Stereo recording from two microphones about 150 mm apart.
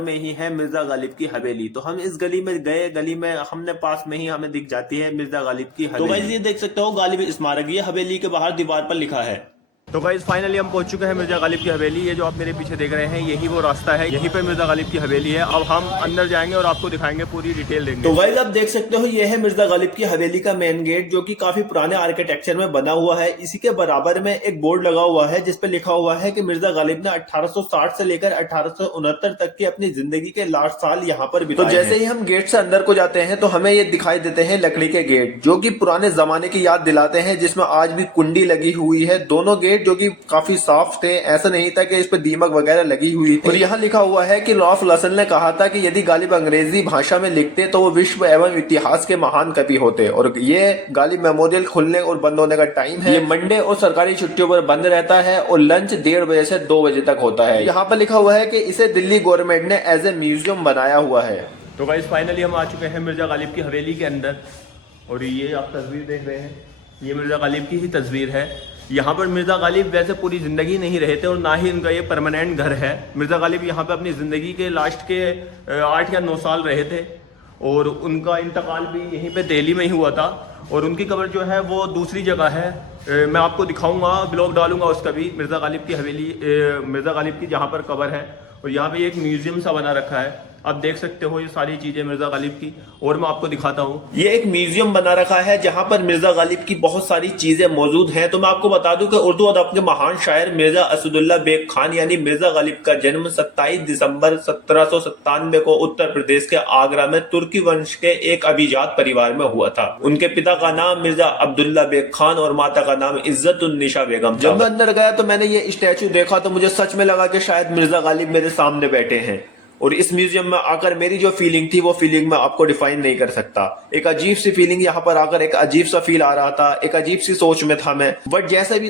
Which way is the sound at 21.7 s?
45° left (ahead or behind).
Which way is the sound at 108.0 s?
50° left (ahead or behind).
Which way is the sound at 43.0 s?
25° left (ahead or behind).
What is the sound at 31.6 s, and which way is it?
Speech, 30° left (ahead or behind).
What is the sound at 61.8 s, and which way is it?
A man's voice, 5° left (ahead or behind).